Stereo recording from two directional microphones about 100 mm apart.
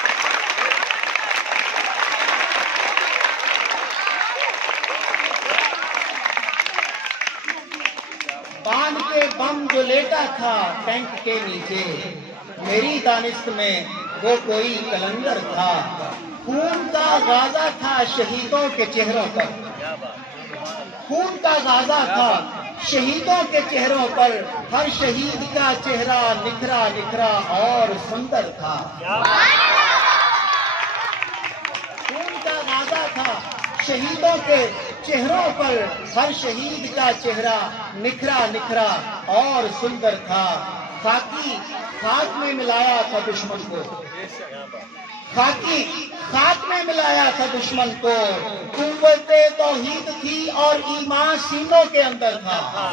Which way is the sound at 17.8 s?
40° left (ahead or behind).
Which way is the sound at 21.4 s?
40° left (ahead or behind).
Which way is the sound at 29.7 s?
50° right (ahead or behind).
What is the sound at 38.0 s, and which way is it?
A man's voice, 40° left (ahead or behind).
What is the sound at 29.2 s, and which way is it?
Speech, 40° right (ahead or behind).